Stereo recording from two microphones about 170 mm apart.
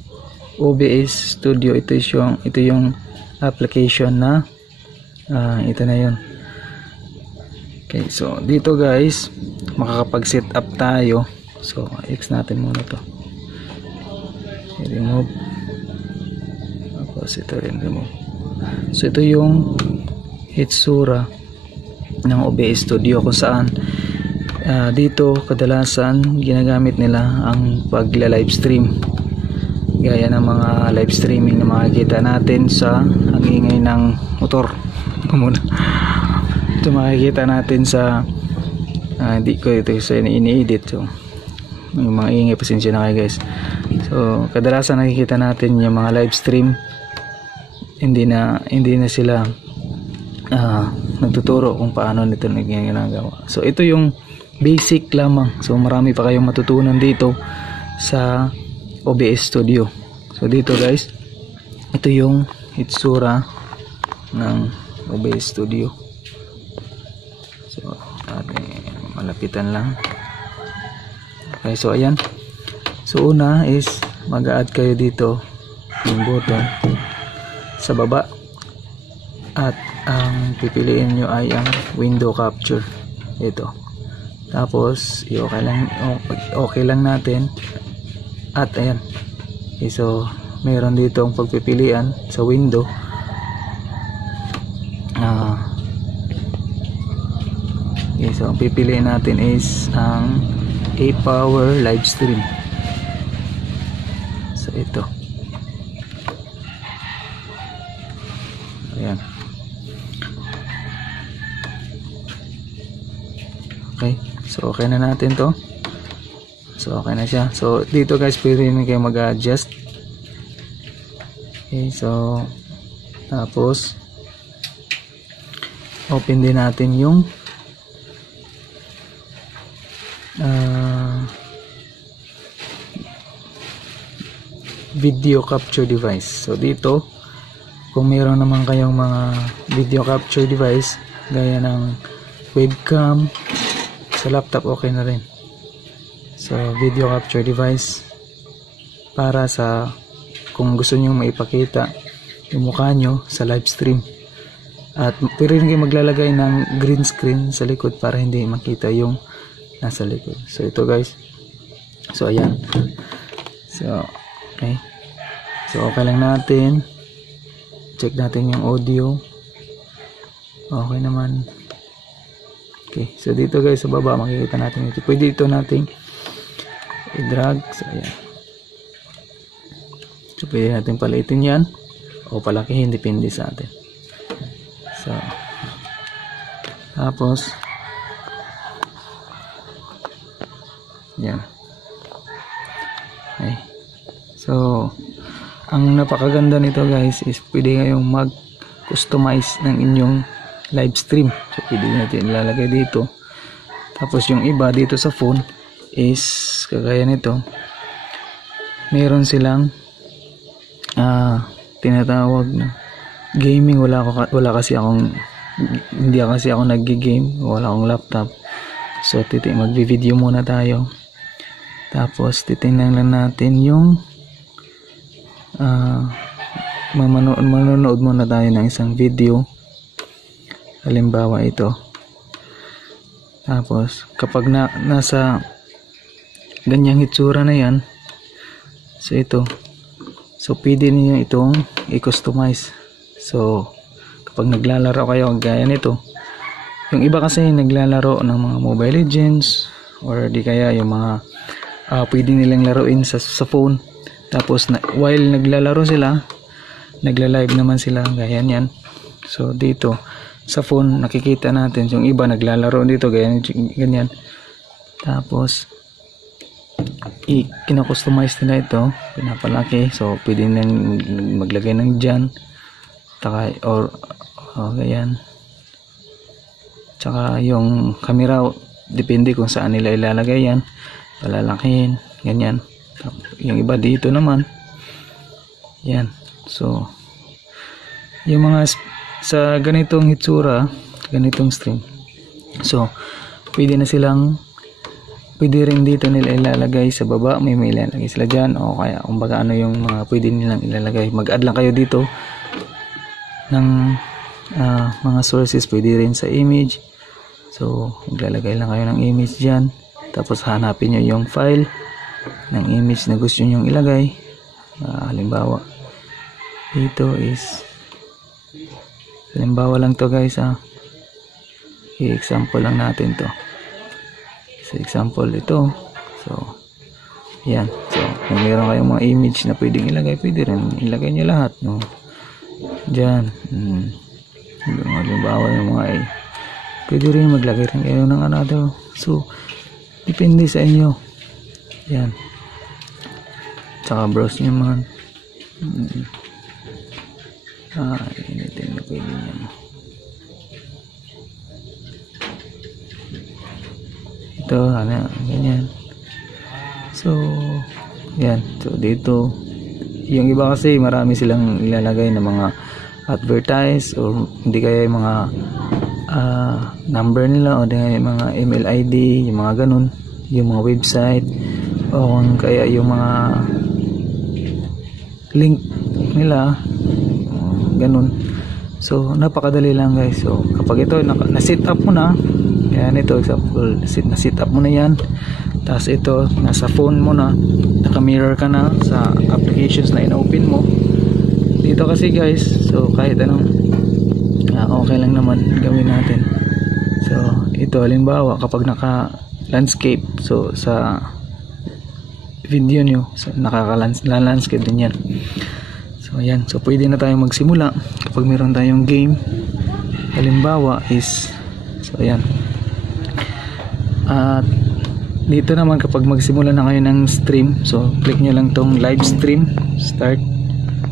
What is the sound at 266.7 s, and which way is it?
Speech, 10° left (ahead or behind).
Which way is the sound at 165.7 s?
10° left (ahead or behind).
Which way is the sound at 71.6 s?
5° left (ahead or behind).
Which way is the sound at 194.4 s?
5° left (ahead or behind).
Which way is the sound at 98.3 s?
10° left (ahead or behind).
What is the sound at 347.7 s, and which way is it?
Speech, 10° left (ahead or behind).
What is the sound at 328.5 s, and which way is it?
Speech, 15° left (ahead or behind).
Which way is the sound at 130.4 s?
15° left (ahead or behind).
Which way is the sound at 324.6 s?
15° left (ahead or behind).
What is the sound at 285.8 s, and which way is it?
Speech, centre (ahead or behind).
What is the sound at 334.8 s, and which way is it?
Speech, 5° left (ahead or behind).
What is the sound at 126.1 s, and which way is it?
Speech, 15° left (ahead or behind).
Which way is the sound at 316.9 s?
10° left (ahead or behind).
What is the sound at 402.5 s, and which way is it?
Speech, 5° left (ahead or behind).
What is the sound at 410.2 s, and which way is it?
Speech, 5° right (ahead or behind).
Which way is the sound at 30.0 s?
Centre (ahead or behind).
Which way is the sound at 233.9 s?
10° left (ahead or behind).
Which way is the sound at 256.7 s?
5° left (ahead or behind).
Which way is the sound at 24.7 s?
5° right (ahead or behind).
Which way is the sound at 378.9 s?
15° left (ahead or behind).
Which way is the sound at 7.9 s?
10° left (ahead or behind).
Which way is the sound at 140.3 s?
15° left (ahead or behind).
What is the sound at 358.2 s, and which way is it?
Speech, 15° left (ahead or behind).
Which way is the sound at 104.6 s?
15° left (ahead or behind).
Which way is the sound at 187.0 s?
Centre (ahead or behind).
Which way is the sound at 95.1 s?
5° left (ahead or behind).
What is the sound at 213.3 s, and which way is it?
Speech, 10° left (ahead or behind).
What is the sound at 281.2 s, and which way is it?
Speech, centre (ahead or behind).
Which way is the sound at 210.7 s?
5° left (ahead or behind).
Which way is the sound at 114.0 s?
10° left (ahead or behind).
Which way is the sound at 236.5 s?
5° left (ahead or behind).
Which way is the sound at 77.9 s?
10° left (ahead or behind).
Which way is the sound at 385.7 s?
5° right (ahead or behind).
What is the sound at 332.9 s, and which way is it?
Speech, 10° left (ahead or behind).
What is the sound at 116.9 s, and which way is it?
Speech, 10° left (ahead or behind).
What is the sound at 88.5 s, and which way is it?
Speech, 15° left (ahead or behind).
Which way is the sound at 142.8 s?
15° left (ahead or behind).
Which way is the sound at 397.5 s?
5° left (ahead or behind).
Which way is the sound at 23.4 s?
Centre (ahead or behind).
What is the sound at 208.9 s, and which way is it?
Speech, 5° left (ahead or behind).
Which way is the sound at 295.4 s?
10° left (ahead or behind).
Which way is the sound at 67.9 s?
5° left (ahead or behind).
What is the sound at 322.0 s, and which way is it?
Speech, 10° left (ahead or behind).